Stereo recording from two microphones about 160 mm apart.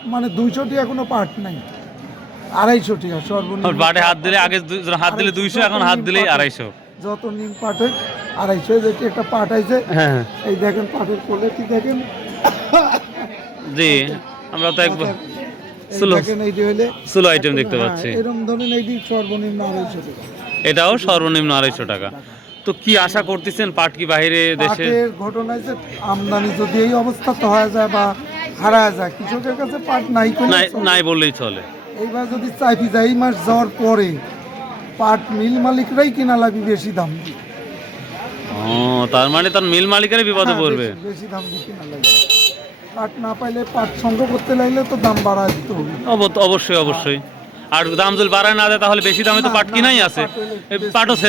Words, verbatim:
মানে দুইশো টিয়া কোনো পার্ট নাই, আড়াইশো টিয়া সর্বনিম্ন। পার্টে হাত দিলে আগে হাত দিলে দুইশো, এখন হাত দিলেই আড়াইশো। যত নিম পাট হয় আড়াইশো। যেটি একটা পাট আছে, এই দেখেন পাটের কোয়ালিটি দেখেন। জি আমরা তো একবার স্লো আইটেম দেখতে পাচ্ছি, এরকম ধরনের এইটি সর্বনিম্ন আড়াইশো টাকা, এটাও সর্বনিম্ন আড়াইশো টাকা। তো কি আশা করতেছেন পাট কি বাইরে দেশে? ঘটনা আছে আমদানি যদি এই অবস্থা তো হয়ে যায় বা হারায় যায়, কৃষকের কাছে পাট নাই নাই বললেই চলে। এইবার যদি চাইপি যায় এই মাস যাওয়ার পরে পাট মিল মালিকরাই কিনা লাগবে বেশি দাম দিয়ে। ও তার মানে তার মিল মালিকেরাই বিপদে পড়বে, বেশি দাম দিয়ে কিনা লাগবে। পাট না পাইলে পাট সংগ্রহ করতে লাগলে তো দাম বাড়ায় দিতে হবে। অবশ্যই অবশ্যই, আর দাম যদি বাড়ায় না দেয় তাহলে বেশি দামে তো পাট কিনাই আছে, পাটও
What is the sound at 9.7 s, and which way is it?
Speech, 20° left (ahead or behind).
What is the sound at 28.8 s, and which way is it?
Speech, 15° left (ahead or behind).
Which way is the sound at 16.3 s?
45° right (ahead or behind).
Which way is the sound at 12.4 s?
50° right (ahead or behind).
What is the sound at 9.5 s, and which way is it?
A man's voice, 5° left (ahead or behind).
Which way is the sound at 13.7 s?
10° left (ahead or behind).